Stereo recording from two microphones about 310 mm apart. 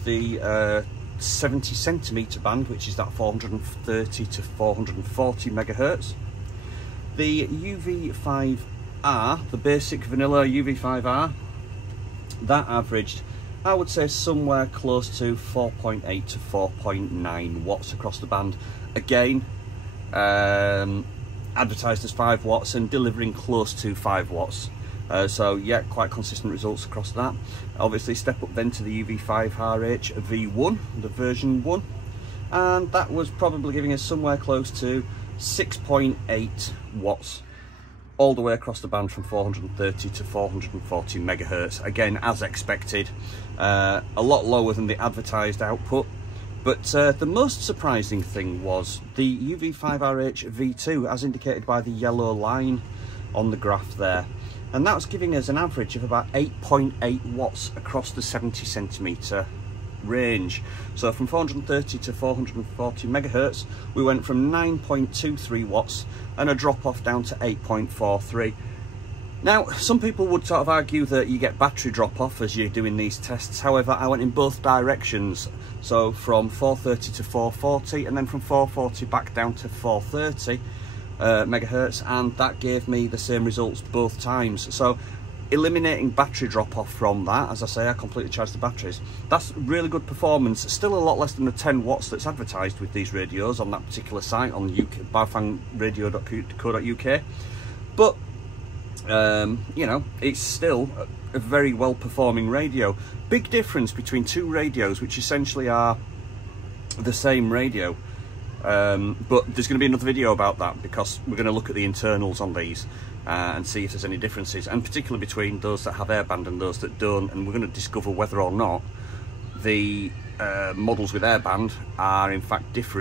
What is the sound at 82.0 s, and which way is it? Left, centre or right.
Speech, centre.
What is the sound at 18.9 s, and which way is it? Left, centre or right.
Speech, centre.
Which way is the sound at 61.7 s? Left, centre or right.
Centre.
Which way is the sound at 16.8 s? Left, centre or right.
Centre.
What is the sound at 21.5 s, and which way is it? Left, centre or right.
Speech, centre.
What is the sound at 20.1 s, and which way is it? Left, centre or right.
Speech, centre.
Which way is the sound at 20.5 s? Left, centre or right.
Centre.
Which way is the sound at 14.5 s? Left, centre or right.
Centre.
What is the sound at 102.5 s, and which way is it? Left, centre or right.
Speech, centre.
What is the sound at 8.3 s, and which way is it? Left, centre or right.
Speech, centre.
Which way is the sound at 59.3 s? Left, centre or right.
Centre.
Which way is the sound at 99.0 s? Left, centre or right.
Centre.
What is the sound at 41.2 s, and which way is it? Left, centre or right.
Speech, centre.